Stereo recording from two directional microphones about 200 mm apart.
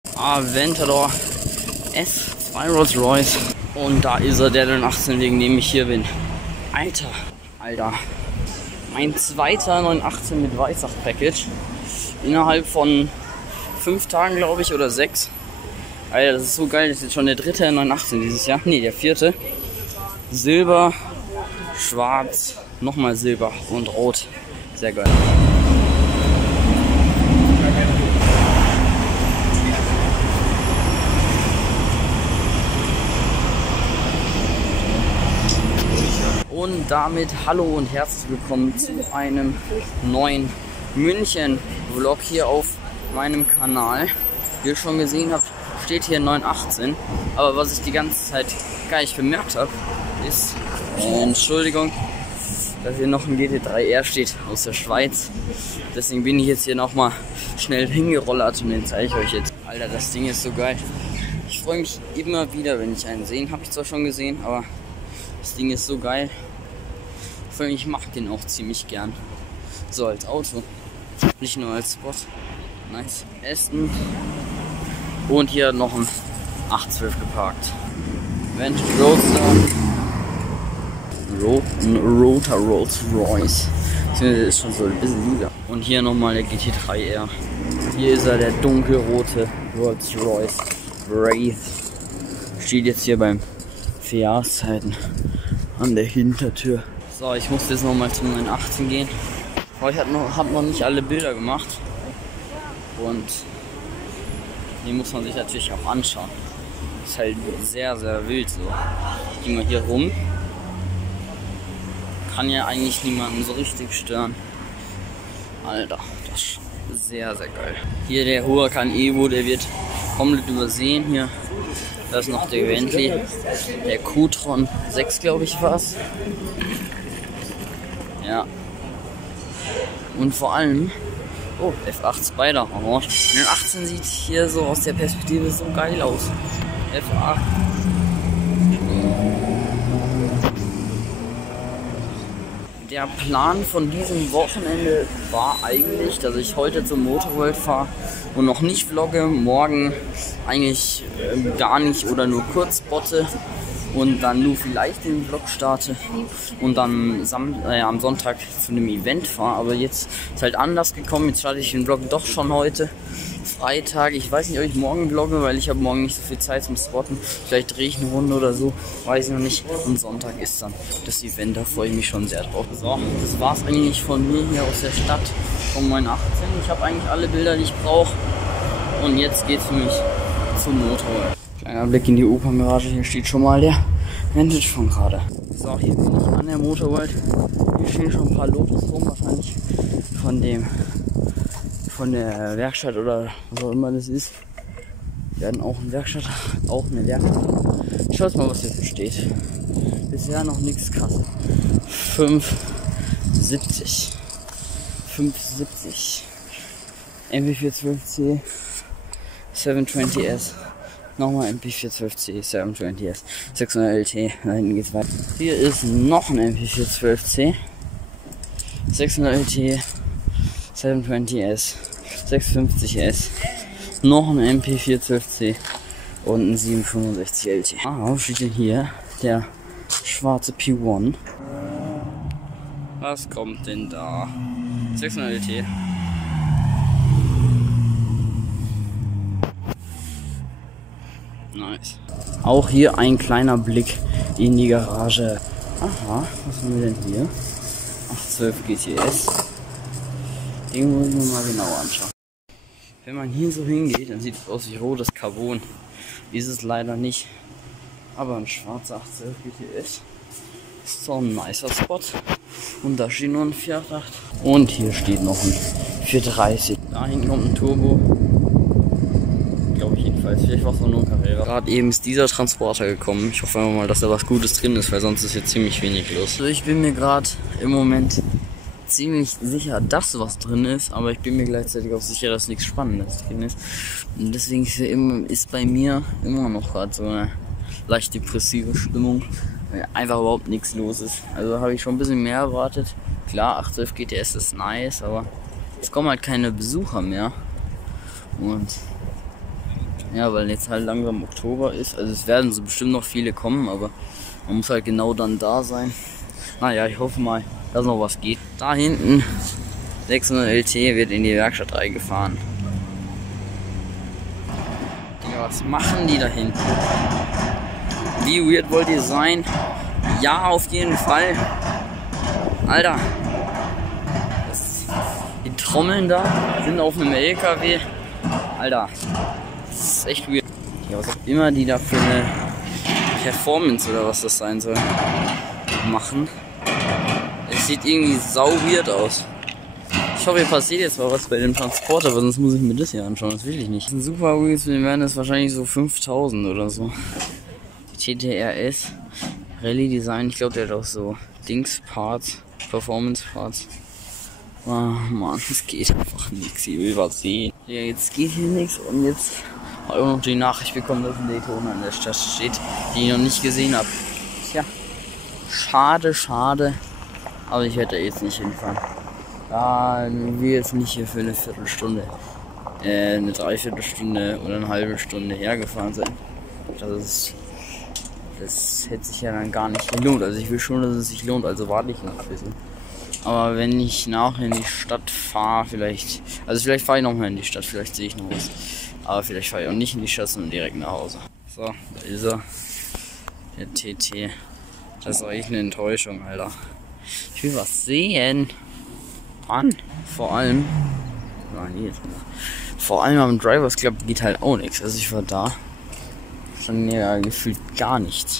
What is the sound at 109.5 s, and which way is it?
Speech, 5° left (ahead or behind).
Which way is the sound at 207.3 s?
5° left (ahead or behind).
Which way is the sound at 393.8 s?
Centre (ahead or behind).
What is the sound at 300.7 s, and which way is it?
Speech, 5° right (ahead or behind).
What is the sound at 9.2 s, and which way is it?
Speech, centre (ahead or behind).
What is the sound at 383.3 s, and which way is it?
Speech, 5° right (ahead or behind).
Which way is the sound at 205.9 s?
Centre (ahead or behind).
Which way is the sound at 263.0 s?
Centre (ahead or behind).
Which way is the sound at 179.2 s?
10° right (ahead or behind).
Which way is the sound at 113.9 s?
Centre (ahead or behind).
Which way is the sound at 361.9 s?
5° right (ahead or behind).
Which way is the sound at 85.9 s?
5° left (ahead or behind).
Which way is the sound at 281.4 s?
20° left (ahead or behind).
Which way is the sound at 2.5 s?
5° right (ahead or behind).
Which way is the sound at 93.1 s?
5° right (ahead or behind).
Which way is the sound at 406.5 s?
15° right (ahead or behind).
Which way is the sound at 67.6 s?
Centre (ahead or behind).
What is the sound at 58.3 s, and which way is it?
Speech, 15° right (ahead or behind).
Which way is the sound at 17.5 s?
10° right (ahead or behind).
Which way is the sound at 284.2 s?
15° left (ahead or behind).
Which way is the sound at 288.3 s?
15° left (ahead or behind).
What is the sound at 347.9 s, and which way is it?
Speech, 5° left (ahead or behind).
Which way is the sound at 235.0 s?
Centre (ahead or behind).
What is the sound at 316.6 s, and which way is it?
Speech, 20° left (ahead or behind).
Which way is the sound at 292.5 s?
10° right (ahead or behind).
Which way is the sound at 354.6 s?
10° left (ahead or behind).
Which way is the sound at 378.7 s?
15° right (ahead or behind).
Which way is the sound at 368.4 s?
15° right (ahead or behind).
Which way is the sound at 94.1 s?
20° right (ahead or behind).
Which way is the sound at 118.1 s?
Centre (ahead or behind).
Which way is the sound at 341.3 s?
15° left (ahead or behind).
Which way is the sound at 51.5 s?
Centre (ahead or behind).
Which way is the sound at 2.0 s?
10° left (ahead or behind).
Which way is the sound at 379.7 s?
Centre (ahead or behind).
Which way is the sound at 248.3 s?
Centre (ahead or behind).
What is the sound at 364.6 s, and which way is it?
Speech, 15° right (ahead or behind).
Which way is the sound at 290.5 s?
10° right (ahead or behind).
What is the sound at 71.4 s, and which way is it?
Speech, centre (ahead or behind).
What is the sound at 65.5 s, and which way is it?
Speech, 5° left (ahead or behind).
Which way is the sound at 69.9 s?
5° right (ahead or behind).